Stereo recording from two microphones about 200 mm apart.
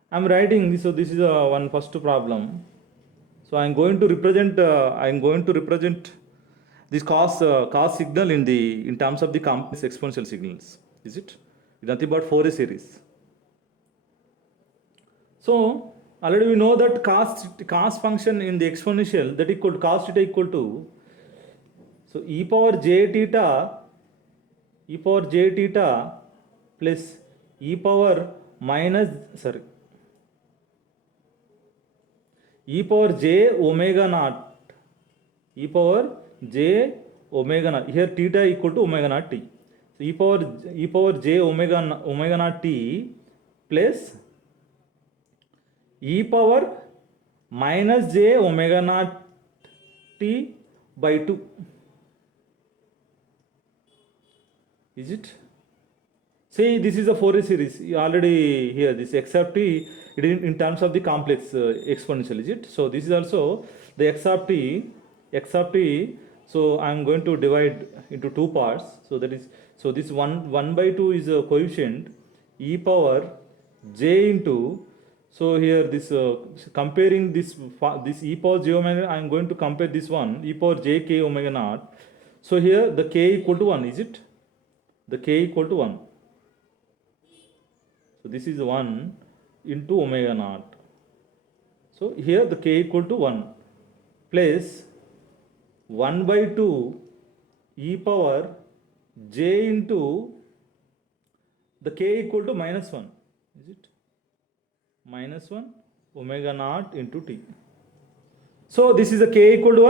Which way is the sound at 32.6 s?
45° right (ahead or behind).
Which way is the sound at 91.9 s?
45° right (ahead or behind).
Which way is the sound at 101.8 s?
45° right (ahead or behind).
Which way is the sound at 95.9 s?
45° right (ahead or behind).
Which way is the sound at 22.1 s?
40° right (ahead or behind).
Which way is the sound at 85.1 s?
45° right (ahead or behind).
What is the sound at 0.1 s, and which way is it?
A man's voice, 40° right (ahead or behind).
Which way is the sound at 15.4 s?
40° right (ahead or behind).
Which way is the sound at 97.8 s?
40° right (ahead or behind).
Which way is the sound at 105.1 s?
40° right (ahead or behind).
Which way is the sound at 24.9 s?
40° right (ahead or behind).